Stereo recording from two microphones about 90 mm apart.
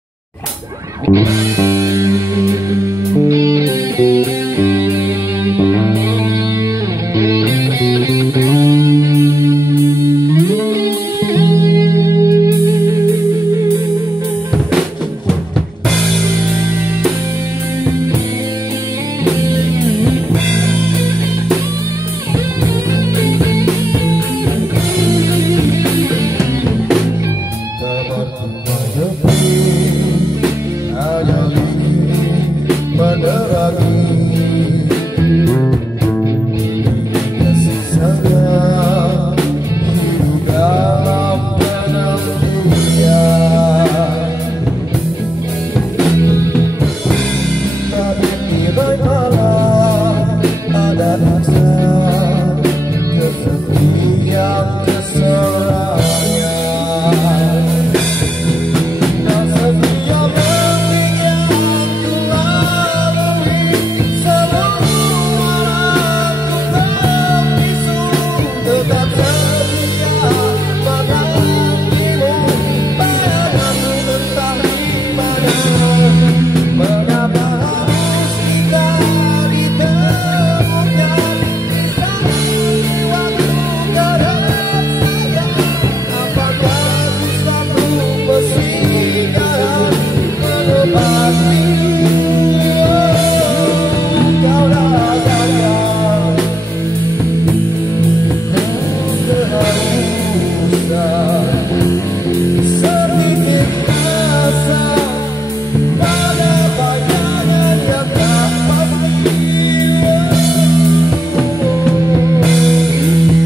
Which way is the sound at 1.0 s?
35° right (ahead or behind).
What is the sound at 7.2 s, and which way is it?
Music, 35° right (ahead or behind).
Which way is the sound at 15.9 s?
5° left (ahead or behind).